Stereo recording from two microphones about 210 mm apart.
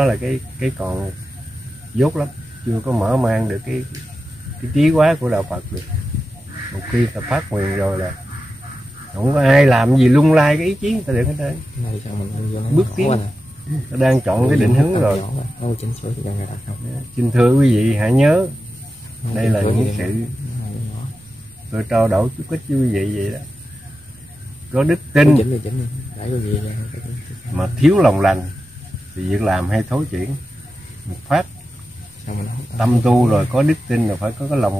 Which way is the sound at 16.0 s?
35° left (ahead or behind).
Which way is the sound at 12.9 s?
35° left (ahead or behind).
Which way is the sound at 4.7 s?
Centre (ahead or behind).